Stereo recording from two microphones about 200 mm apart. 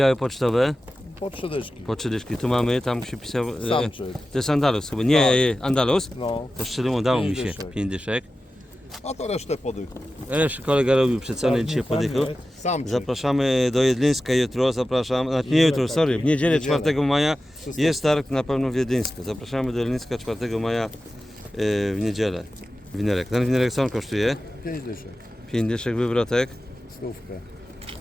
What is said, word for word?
Białe pocztowe. Po trzy dyszki. Po trzy dyszki. Tu mamy, tam się pisał... Samczyk. To jest Andalus chyba. Nie, tak. Andalus? No. To szczerze udało mi się. Dyszek. Pięć dyszek. A to resztę podychu. Resztę kolega robił przeceny dzisiaj podychu. Zapraszamy do Jedlińska jutro, zapraszam, znaczy nie jutro, sorry, w niedzielę czwartego maja jest targ na pewno w Jedlińsku. Zapraszamy do Jedlińska czwartego maja w niedzielę. Winerek. Ten winerek co on kosztuje? Pięć dyszek. Pięć dyszek, wywrotek. Stówkę.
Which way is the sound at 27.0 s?
50° left (ahead or behind).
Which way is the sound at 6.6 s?
Centre (ahead or behind).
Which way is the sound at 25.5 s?
5° left (ahead or behind).